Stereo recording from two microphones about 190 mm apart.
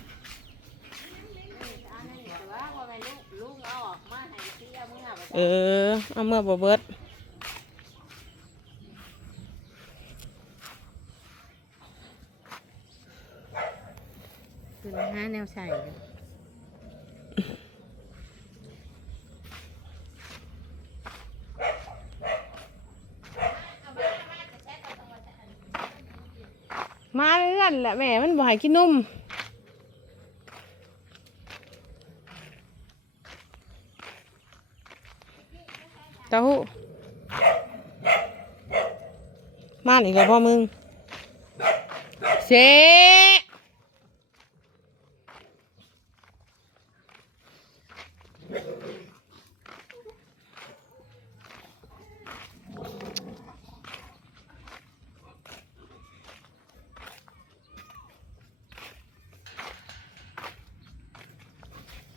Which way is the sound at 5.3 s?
35° left (ahead or behind).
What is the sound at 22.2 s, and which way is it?
Dog, 55° left (ahead or behind).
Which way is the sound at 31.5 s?
Centre (ahead or behind).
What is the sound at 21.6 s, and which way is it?
Bow-wow, 60° left (ahead or behind).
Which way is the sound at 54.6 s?
Centre (ahead or behind).